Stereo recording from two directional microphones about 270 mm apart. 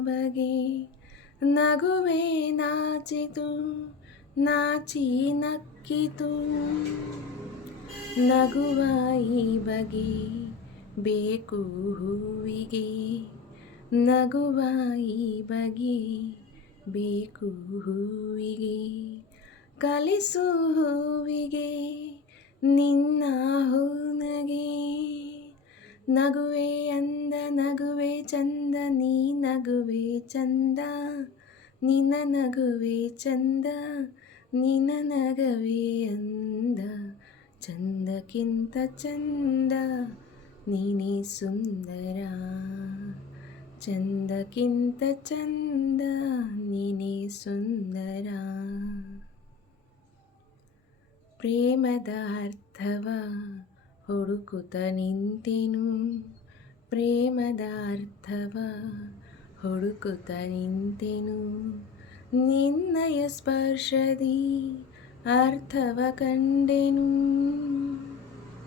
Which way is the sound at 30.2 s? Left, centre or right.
Left.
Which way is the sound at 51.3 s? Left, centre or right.
Left.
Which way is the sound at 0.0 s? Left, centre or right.
Left.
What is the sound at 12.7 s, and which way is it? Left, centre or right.
Music, left.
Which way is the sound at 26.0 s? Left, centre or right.
Left.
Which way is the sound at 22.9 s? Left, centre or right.
Left.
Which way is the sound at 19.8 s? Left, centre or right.
Left.